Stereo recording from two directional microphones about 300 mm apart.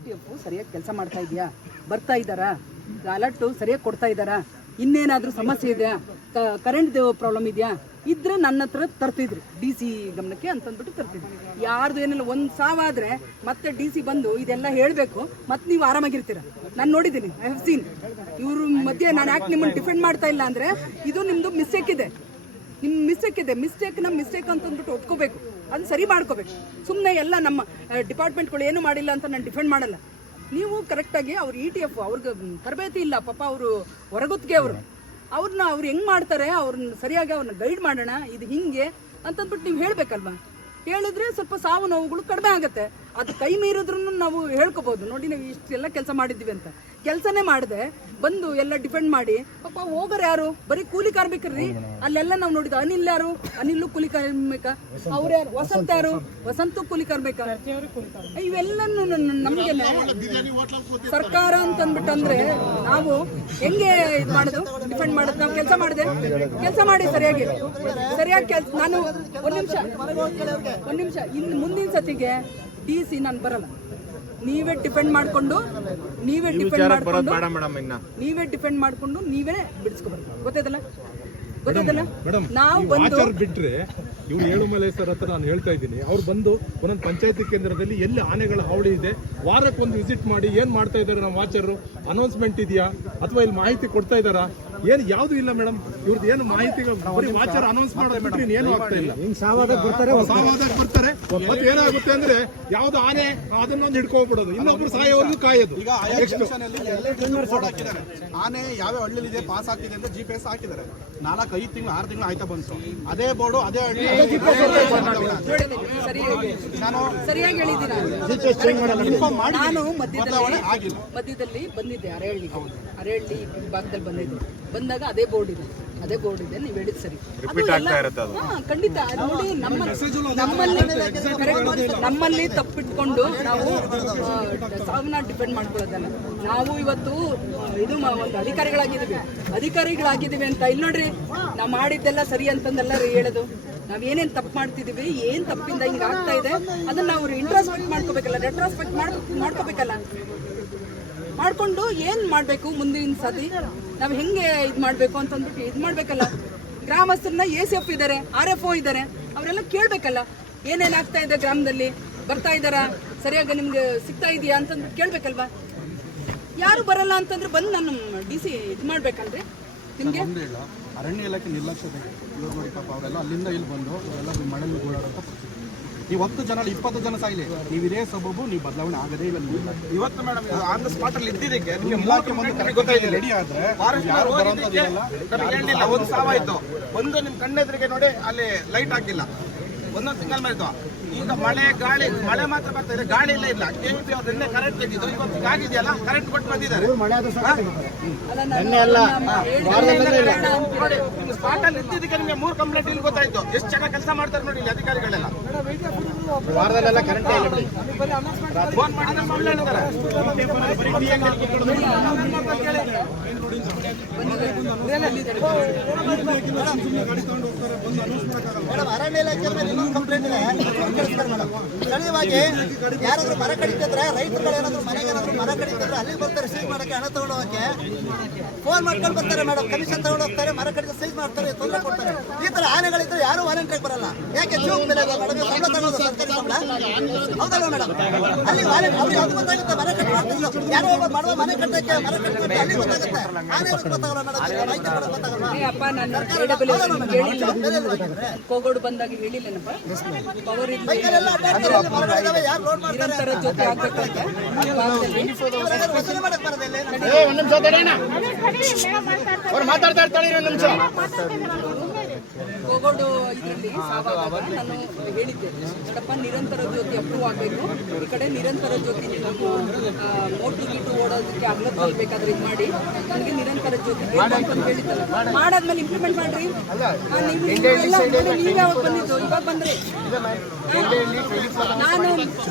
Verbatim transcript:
ಸರಿಯಾಗಿ ಕೆಲಸ ಮಾಡ್ತಾ ಇದೆಯಾ, ಬರ್ತಾ ಇದ್ದಾರಾ, ಅಲರ್ಟು ಸರಿಯಾಗಿ ಕೊಡ್ತಾ ಇದ್ದಾರಾ, ಇನ್ನೇನಾದರೂ ಸಮಸ್ಯೆ ಇದೆಯಾ, ಕರೆಂಟ್ ಪ್ರಾಬ್ಲಮ್ ಇದೆಯಾ ಇದ್ರೆ ನನ್ನ ಹತ್ರ ತರ್ತಿದ್ರು ಡಿ ಸಿ ಗಮನಕ್ಕೆ ಅಂತಂದ್ಬಿಟ್ಟು ತರ್ತಿದ್ರು. ಯಾರ್ದು ಏನಿಲ್ಲ ಒಂದು ಸಾವಾದರೆ ಮತ್ತೆ ಡಿ ಸಿ ಬಂದು ಇದೆಲ್ಲ ಹೇಳಬೇಕು, ಮತ್ತೆ ನೀವು ಆರಾಮಾಗಿರ್ತೀರ. ನಾನು ನೋಡಿದ್ದೀನಿ, ಐ ಹ್ಯಾವ್ ಸೀನ್. ಇವ್ರ ಮಧ್ಯೆ ನಾನು ಯಾಕೆ ನಿಮ್ಮನ್ನು ಡಿಫೆಂಡ್ ಮಾಡ್ತಾ ಇಲ್ಲ ಅಂದರೆ ಇದು ನಿಮ್ಮದು ಮಿಸ್ಟೇಕ್ ಇದೆ, ನಿಮ್ಮ ಮಿಸ್ಟೇಕ್ ಇದೆ. ಮಿಸ್ಟೇಕ್ನ ಮಿಸ್ಟೇಕ್ ಅಂತಂದ್ಬಿಟ್ಟು ಒಪ್ಕೋಬೇಕು, ಅದು ಸರಿ ಮಾಡ್ಕೋಬೇಕು. ಸುಮ್ಮನೆ ಎಲ್ಲ ನಮ್ಮ ಡಿಪಾರ್ಟ್ಮೆಂಟ್ಗಳು ಏನು ಮಾಡಿಲ್ಲ ಅಂತ ನಾನು ಡಿಫೆಂಡ್ ಮಾಡಲ್ಲ. ನೀವು ಕರೆಕ್ಟಾಗಿ ಅವ್ರು ಇ ಟಿ ಎಫ್ ಅವ್ರಿಗೆ ತರಬೇತಿ ಇಲ್ಲ ಪಾಪ, ಅವರು ಹೊರಗುತ್ತಿಗೆ ಅವರು ಅವ್ರನ್ನ ಅವ್ರು ಹೆಂಗೆ ಮಾಡ್ತಾರೆ ಅವ್ರನ್ನ ಸರಿಯಾಗಿ ಅವ್ರನ್ನ ಗೈಡ್ ಮಾಡೋಣ, ಇದು ಹಿಂಗೆ ಅಂತಂದ್ಬಿಟ್ಟು ನೀವು ಹೇಳಬೇಕಲ್ವಾ. ಹೇಳಿದ್ರೆ ಸ್ವಲ್ಪ ಸಾವು ನೋವುಗಳು ಕಡಿಮೆ ಆಗುತ್ತೆ. ಅದು ಕೈ ಮೀರಿದ್ರೂ ನಾವು ಹೇಳ್ಕೊಬೋದು, ನೋಡಿ ನಾವು ಇಷ್ಟೆಲ್ಲ ಕೆಲಸ ಮಾಡಿದ್ದೀವಿ ಅಂತ. ಕೆಲಸನೇ ಮಾಡಿದೆ ಬಂದು ಎಲ್ಲ ಡಿಪೆಂಡ್ ಮಾಡಿ ಪಾಪ ಹೋಗೋರು ಯಾರು, ಬರೀ ಕೂಲಿ ಕಾರ್ಮಿಕರ್ರಿ. ಅಲ್ಲೆಲ್ಲ ನಾವು ನೋಡಿದ್ವಿ, ಅನಿಲ್ ಯಾರು, ಅನಿಲ್ ಕೂಲಿ ಕಾರ್ಮಿಕ, ಅವ್ರು ಯಾರು, ವಸಂತ ಯಾರು, ವಸಂತ ಕೂಲಿ ಕಾರ್ಮಿಕ. ಇವೆಲ್ಲನೂ ನಮ್ಗೆ ಸರ್ಕಾರ ಅಂತಂದ್ಬಿಟ್ಟು ಅಂದ್ರೆ ನಾವು ಹೆಂಗೆ ಇದು ಮಾಡೋದು, ಡಿಪೆಂಡ್ ಮಾಡೋದು. ನಾವು ಕೆಲಸ ಮಾಡಿದೆ, ಕೆಲಸ ಮಾಡಿ ಸರಿಯಾಗಿ ಸರಿಯಾಗಿ ಕೆಲಸ. ನಾನು ಒಂದ್ ನಿಮಿಷ ಒಂದ್ ನಿಮಿಷ ಇನ್ನು ಮುಂದಿನ ಸತಿಗೆ ಡಿ ಸಿ ನಾನು ಬರಲ್ಲ, ನೀವೇ ಡಿಪೆಂಡ್ ಮಾಡ್ಕೊಂಡು ನೀವೇ ಡಿಪೆಂಡ್ ಮಾಡ್ಕೊಂಡು ನೀವೇ ಡಿಪೆಂಡ್ ಮಾಡ್ಕೊಂಡು ನೀವೇ ಬಿಡಿಸ್ಕೊಬಾರ್ದು. ಗೊತ್ತಾಯ್ತಲ್ಲ ಗೊತ್ತಾಯ್ತಲ್ಲ ನಾವು ಬಂದು ಬಿಟ್ರೆ ಇವ್ರು ಏಳುಮಲೆ ಸರ್ ಹತ್ರ ನಾನು ಹೇಳ್ತಾ ಇದ್ದೀನಿ, ಅವ್ರು ಬಂದು ಒಂದೊಂದು ಪಂಚಾಯತಿ ಕೇಂದ್ರದಲ್ಲಿ ಎಲ್ಲಿ ಆನೆಗಳ ಹಾವಳಿ ಇದೆ ವಾರಕ್ಕೆ ಒಂದು ವಿಸಿಟ್ ಮಾಡಿ ಏನ್ ಮಾಡ್ತಾ ಇದ್ದಾರೆ ನಮ್ಮ ವಾಚರು, ಅನೌನ್ಸ್ಮೆಂಟ್ ಇದೆಯಾ ಅಥವಾ ಇಲ್ಲಿ ಮಾಹಿತಿ ಕೊಡ್ತಾ ಇದ್ದಾರಾ, ಏನು ಯಾವ್ದು ಇಲ್ಲ ಮೇಡಮ್. ಇವ್ರದ್ದು ಏನು ಮಾಹಿತಿ ವಾಚರ್ ಅನೌನ್ಸ್ ಮಾಡೋದು ಏನು ಆಗ್ತಾ ಇಲ್ಲ. ಬರ್ತಾರೆ ಬರ್ತಾರೆ ಮತ್ತೆ ಏನಾಗುತ್ತೆ ಅಂದ್ರೆ ಯಾವ್ದು ಆನೆ ಅದನ್ನೊಂದು ಹಿಡ್ಕೊಂಡ್ಬಿಡೋದು, ಇನ್ನೊಬ್ರು ಸಾಯೋವರೆಗೂ ಕಾಯೋದು. ಈಗ ಆನೆ ಯಾವ ಹಳ್ಳಿಲಿದೆ ಪಾಸ್ ಆಗ್ತಿದೆ ಅಂತ ಜಿ ಪಿ ಎಸ್ ಹಾಕಿದ್ದಾರೆ. ನಾಲ್ಕು ಐದು ತಿಂಗಳು ಆರು ತಿಂಗಳು ಆಯ್ತಾ ಬಂತು, ಅದೇ ಬೋರ್ಡು ಅದೇ ಹಳ್ಳಿ. ನಾನು ಸರಿಯಾಗಿ ಹೇಳಿದ್ದೀರಾ, ನಾನು ಮಧ್ಯದಲ್ಲಿ ಮಧ್ಯದಲ್ಲಿ ಬಂದಿದ್ದೆ ಅರೇಹಳ್ಳಿ ಅರೇಹಳ್ಳಿ ಭಾಗದಲ್ಲಿ ಬಂದಿದ್ದೆ. ಬಂದಾಗ ಅದೇ ಬೋರ್ಡ್ ಇದೆ ಅದೇ ಬೋರ್ಡ್ ಇದೆ ನೀವು ಹೇಳಿದ್ ಸರಿ. ಖಂಡಿತ ನೋಡಿ, ನಮ್ಮ ನಮ್ಮಲ್ಲಿ ನಮ್ಮಲ್ಲಿ ತಪ್ಪಿಟ್ಕೊಂಡು ನಾವು ಸಾವನ್ನ ಡಿಪೆಂಡ್ ಮಾಡ್ಕೊಳ್ಳೋದಲ್ಲ. ನಾವು ಇವತ್ತು ಇದು ಒಂದು ಅಧಿಕಾರಿಗಳಾಗಿದ್ದೀವಿ ಅಧಿಕಾರಿಗಳಾಗಿದ್ದೀವಿ ಅಂತ ಇಲ್ಲಿ ನೋಡ್ರಿ, ನಾವು ಮಾಡಿದ್ದೆಲ್ಲ ಸರಿ ಅಂತಂದೆಲ್ಲ ಹೇಳೋದು. ನಾವೇನೇನು ತಪ್ಪು ಮಾಡ್ತಿದ್ದೀವಿ, ಏನು ತಪ್ಪಿಂದ ಹಿಂಗೆ ಆಗ್ತಾ ಇದೆ ಅದನ್ನ ನಾವು ಇಂಟ್ರಾಸ್ಪೆಕ್ಟ್ ಮಾಡ್ಕೋಬೇಕಲ್ಲ, ರೆಟ್ರಾಸ್ಪೆಕ್ಟ್ ಮಾಡ್ಕೋಬೇಕಲ್ಲ. ಮಾಡ್ಕೊಂಡು ಏನು ಮಾಡಬೇಕು ಮುಂದಿನ ಸತಿ ನಾವು ಹೆಂಗೆ ಇದು ಮಾಡಬೇಕು ಅಂತಂದ್ಬಿಟ್ಟು ಇದು ಮಾಡಬೇಕಲ್ಲ. ಗ್ರಾಮಸ್ಥರನ್ನ ಎ ಸಿ ಎಫ್ ಇದ್ದಾರೆ, ಆರ್ ಎಫ್ ಒ ಇದ್ದಾರೆ, ಅವರೆಲ್ಲ ಕೇಳಬೇಕಲ್ಲ ಏನೇನಾಗ್ತಾ ಇದೆ ಗ್ರಾಮದಲ್ಲಿ, ಬರ್ತಾ ಇದ್ದಾರಾ, ಸರಿಯಾಗಿ ನಿಮ್ಗೆ ಸಿಗ್ತಾ ಇದೆಯಾ ಅಂತಂದ್ಬಿಟ್ಟು ಕೇಳಬೇಕಲ್ವಾ. ಯಾರು ಬರಲ್ಲ ಅಂತಂದ್ರೆ ಬಂದು ನಾನು ಡಿ ಸಿ ಇದು ಮಾಡ್ಬೇಕಲ್ರಿ ನಿಮಗೆ. ಅರಣ್ಯ ಇಲಾಖೆ ನಿರ್ಲಕ್ಷ್ಯತೆ ಇವ್ರು ನೋಡಿ ಪಾಪ ಅವರೆಲ್ಲ ಅಲ್ಲಿಂದ ಇಲ್ಲಿ ಬಂದು ಅವರೆಲ್ಲ ಮಳೆಯಲ್ಲಿ ಓಡಾಡೋಂಥ ಪರಿಸ್ಥಿತಿ. ನೀವು ಹತ್ತು ಜನ ಇಪ್ಪತ್ತು ಜನ ಸಾಯಿಲಿ, ನೀವು ಇದೇ ಸಬಬು ನೀವು ಬದಲಾವಣೆ ಆಗದೇ ಇಲ್ಲ. ಇವತ್ತು ಮೇಡಮ್ ಆನ್ ದ ಸ್ಪಾಟ್ ಅಲ್ಲಿ ಇದ್ದಿದ್ದಕ್ಕೆ ಇಲಾಖೆ ಮುಂದೆ ಗೊತ್ತಾಯಿದೆ ರೆಡಿ ಆದ್ರೆ ಯಾರು ಬರೋದಿಲ್ಲ. ಒಂದು ಸಾವಾಯ್ತು, ಒಂದು ನಿಮ್ ಕಣ್ಣೆದ್ರಿಗೆ ನೋಡಿ ಅಲ್ಲಿ ಲೈಟ್ ಹಾಕಿಲ್ಲ, ಒಂದೊಂದು ಸಿಂಗಲ್ ಮಾಡಿತ್ತು. ಈಗ ಮಳೆ ಗಾಳಿ ಮಳೆ ಮಾತ್ರ ಬರ್ತಾ ಇದೆ, ಗಾಳಿ ಇಲ್ಲ ಇಲ್ಲ. ಕೆ ವಿ ಪಿ ಅವ್ರು ನಿನ್ನೆ ಕರೆಂಟ್ ತೆಗೆದು ಇವತ್ತು ಆಗಿದೆಯಲ್ಲ ಕರೆಂಟ್ ಕೊಟ್ಟು ಬಂದಿದ್ದಾರೆ. ಸ್ಪಾಟ್ ಅಲ್ಲಿ ಇದ್ದಿದ್ದಕ್ಕೆ ನಿಮಗೆ ಮೂರು ಕಂಪ್ಲೇಂಟ್ ಇಲ್ಲಿ ಗೊತ್ತಾಯ್ತು. ಎಷ್ಟು ಚೆನ್ನಾಗಿ ಕೆಲಸ ಮಾಡ್ತಾರೆ ನೋಡಿ ಇಲ್ಲಿ ಅಧಿಕಾರಿಗಳೆಲ್ಲ. ವಾರದಲ್ಲೆಲ್ಲ ಕರೆಂಟ್ ಫೋನ್ ಮಾಡಿದ್ರೆ ಸುಳ್ಳು ಹೇಳ್ತಾರೆ. ಅರಣ್ಯ ಇಲಾಖೆ ಇನ್ನೊಂದು ಕಂಪ್ಲೇಂಟ್ ಇದೆ, ಸ್ಥಳೀಯವಾಗಿ ಯಾರಾದ್ರೂ ಮರ ಕಡಿತಿದ್ರೆ ರೈತರುಗಳು ಏನಾದ್ರು ಮನೆಗೆ ಏನಾದ್ರು ಮರ ಕಡಿತಿದ್ರೆ ಅಲ್ಲಿ ಬರ್ತಾರೆ ಸೀಸ್ ಮಾಡಕ್ಕೆ, ಹಣ ತಗೊಂಡು ಹೋಗಕ್ಕೆ ಫೋನ್ ಮಾಡ್ಕೊಂಡು ಬರ್ತಾರೆ ಮೇಡಮ್. ಕಮಿಷನ್ ತಗೊಂಡು ಹೋಗ್ತಾರೆ, ಮರ ಕಡಿತ ಸೀಸ್ ಮಾಡ್ತಾರೆ, ತೊಂದರೆ ಕೊಡ್ತಾರೆ. ಈ ತರ ಆನೆಗಳಿದ್ರೆ ಯಾರು ವಾಲಂಟಿಯರ್ ಬರಲ್ಲ. ಯಾಕೆ ಜೀವನ ಮೇಲೆ ಸಂಬಳ ತಗೊಳ್ಳೋದು ಸರ್ಕಾರಿ ಸಂಬಳ ಹೌದಲ್ವ ಮೇಡಮ್? ಅಲ್ಲಿ ಅವ್ರಿಗೆ ಅದು ಗೊತ್ತಾಗುತ್ತೆ, ಮರ ಕಟ್ ಮಾಡ್ತಿದ್ರು ಯಾರೋ ಒಬ್ಬ ಮಾಡುವ ಮನೆ ಕಟ್ಟಕ್ಕೆ ಮರ ಕಟ್ಟಿ ಅಲ್ಲಿ ಗೊತ್ತಾಗುತ್ತೆ. ಆನೆ ಗೊತ್ತಾಗಲ್ಲ ಮೇಡಮ್, ಮಾಹಿತಿ ಕೊಡೋದು ಗೊತ್ತಾಗಲ್ಲ. ಕೋಗೋಡು ಬಂದಾಗ ಹೇಳಿಲ್ಲೇನಪ್ಪ ನಿರಂತರ ಜೊತೆ ಆಗ್ಬೇಕಾದ್ರೆ ಮಾತಾಡ್ತಾ ಇರ್ತಾಳೆ. ಕೋಗೋಡು ಇದರಲ್ಲಿ ಸಾವಾಗ ನಾನು ಹೇಳಿದ್ದೆ, ನೋಡಪ್ಪ ನಿರಂತರ ಜ್ಯೋತಿ ಅಪ್ರೂವ್ ಆಗಬೇಕು, ಈ ಕಡೆ ನಿರಂತರ ಜ್ಯೋತಿ ಮೋಟು ಗೀಟು ಓಡೋದಕ್ಕೆ ಅಗಲ ತಗೊಳ್ಬೇಕಾದ್ರೆ ಇದು ಮಾಡಿ ನನಗೆ ನಿರಂತರ ಜ್ಯೋತಿ ಅಂತ ಹೇಳಿದ್ದಲ್ಲ. ಮಾಡಾದ್ಮೇಲೆ ಇಂಪ್ಲಿಮೆಂಟ್ ಮಾಡ್ರಿ. ನೀವೇ ಯಾವಾಗ ಬಂದಿದ್ದು, ಇವಾಗ ಬಂದ್ರಿ. ನಾನು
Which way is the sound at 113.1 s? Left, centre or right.
Left.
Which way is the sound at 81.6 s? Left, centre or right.
Right.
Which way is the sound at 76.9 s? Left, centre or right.
Centre.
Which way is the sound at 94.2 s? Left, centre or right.
Right.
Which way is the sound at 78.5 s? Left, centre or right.
Right.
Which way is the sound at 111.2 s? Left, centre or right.
Centre.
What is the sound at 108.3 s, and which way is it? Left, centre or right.
Speech, centre.